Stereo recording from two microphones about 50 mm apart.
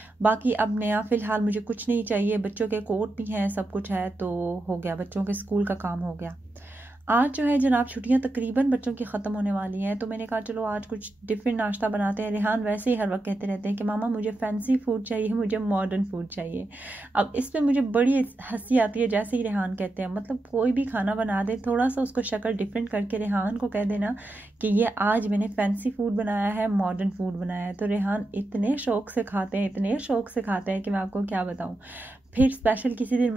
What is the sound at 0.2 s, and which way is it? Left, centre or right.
Speech, right.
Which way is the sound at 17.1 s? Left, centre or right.
Right.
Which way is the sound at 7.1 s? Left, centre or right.
Right.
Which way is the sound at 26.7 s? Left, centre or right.
Right.